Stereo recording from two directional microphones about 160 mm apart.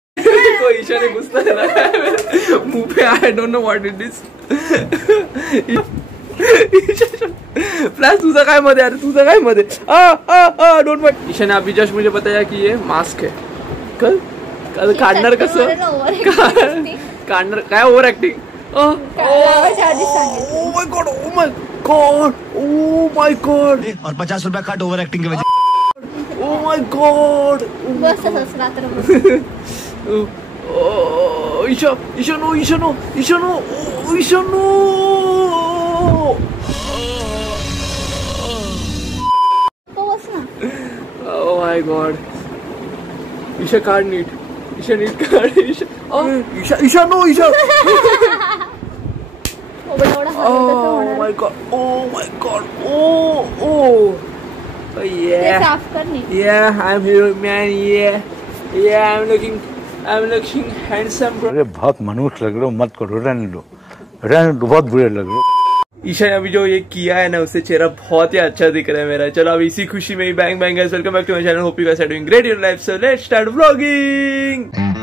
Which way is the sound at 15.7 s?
50° right (ahead or behind).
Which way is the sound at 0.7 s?
5° right (ahead or behind).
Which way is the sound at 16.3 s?
5° right (ahead or behind).